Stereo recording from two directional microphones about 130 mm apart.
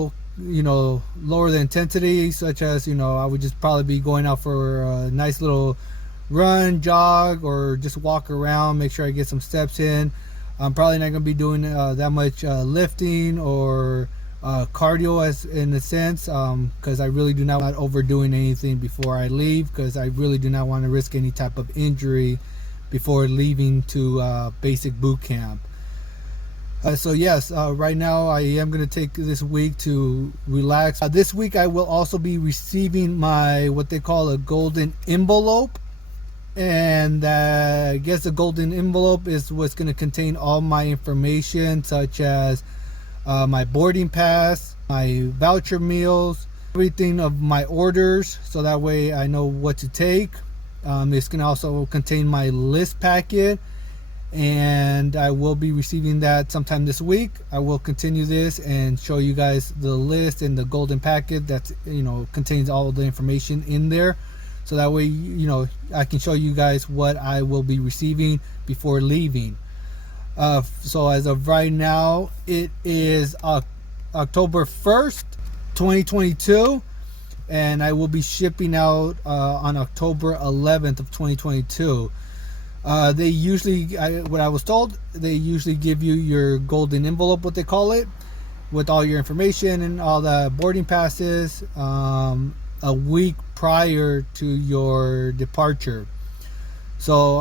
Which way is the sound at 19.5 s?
35° right (ahead or behind).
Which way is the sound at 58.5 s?
35° right (ahead or behind).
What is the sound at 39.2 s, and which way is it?
Speech, 40° right (ahead or behind).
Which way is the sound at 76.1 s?
35° right (ahead or behind).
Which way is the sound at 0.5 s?
40° right (ahead or behind).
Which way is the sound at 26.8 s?
35° right (ahead or behind).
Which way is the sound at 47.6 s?
40° right (ahead or behind).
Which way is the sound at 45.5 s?
40° right (ahead or behind).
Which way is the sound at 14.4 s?
35° right (ahead or behind).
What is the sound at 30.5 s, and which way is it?
Speech, 35° right (ahead or behind).